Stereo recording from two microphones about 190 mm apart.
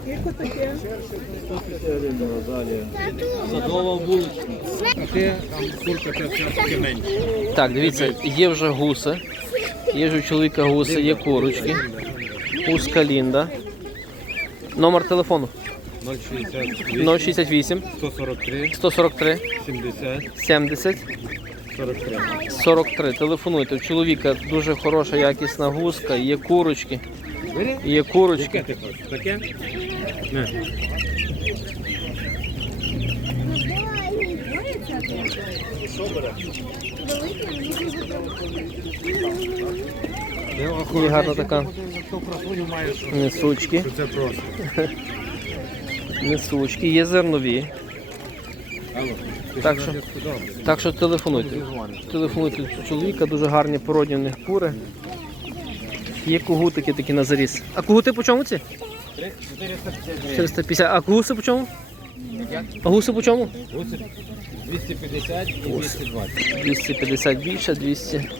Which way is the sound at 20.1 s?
15° left (ahead or behind).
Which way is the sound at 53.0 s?
20° left (ahead or behind).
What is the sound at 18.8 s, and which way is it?
Speech, 25° left (ahead or behind).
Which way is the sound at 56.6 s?
15° left (ahead or behind).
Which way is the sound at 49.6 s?
20° left (ahead or behind).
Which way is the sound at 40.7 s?
15° left (ahead or behind).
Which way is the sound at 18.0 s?
5° left (ahead or behind).